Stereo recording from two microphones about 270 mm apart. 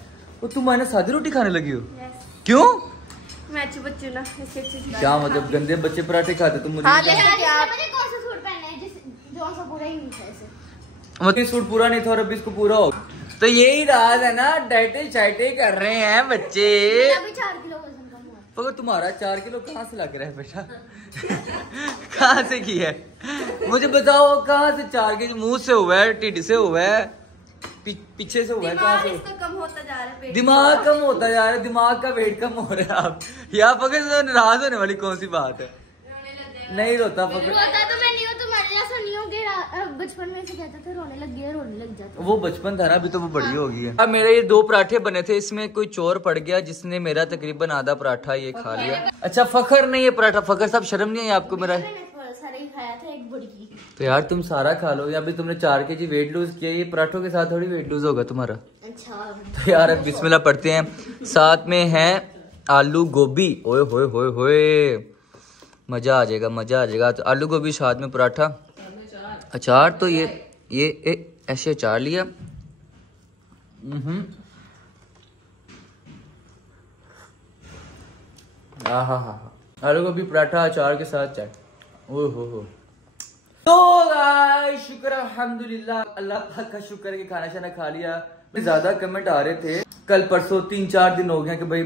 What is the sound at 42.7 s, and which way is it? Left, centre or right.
A woman's voice, left.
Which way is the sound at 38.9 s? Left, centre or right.
Centre.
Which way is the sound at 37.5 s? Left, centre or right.
Left.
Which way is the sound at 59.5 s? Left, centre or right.
Centre.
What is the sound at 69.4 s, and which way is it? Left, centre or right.
A man's voice, centre.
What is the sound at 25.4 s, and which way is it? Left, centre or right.
A man's voice, centre.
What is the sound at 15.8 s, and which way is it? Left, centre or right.
A woman's voice, centre.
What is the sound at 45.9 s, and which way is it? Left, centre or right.
A man's voice, centre.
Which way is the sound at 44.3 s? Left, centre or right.
Centre.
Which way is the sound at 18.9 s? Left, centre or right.
Centre.